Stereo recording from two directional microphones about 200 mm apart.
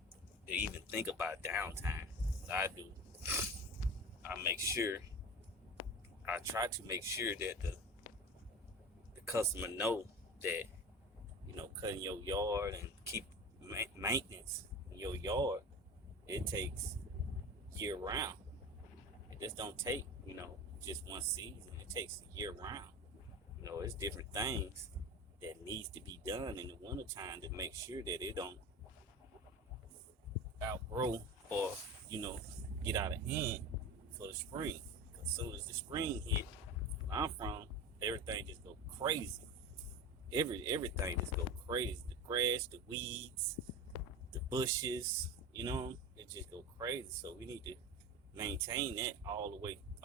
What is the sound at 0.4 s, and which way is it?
Speech, 10° right (ahead or behind).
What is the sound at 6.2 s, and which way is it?
Speech, 10° right (ahead or behind).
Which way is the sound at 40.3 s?
15° right (ahead or behind).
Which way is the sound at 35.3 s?
15° right (ahead or behind).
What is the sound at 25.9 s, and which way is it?
Speech, 20° right (ahead or behind).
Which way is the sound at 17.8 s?
20° right (ahead or behind).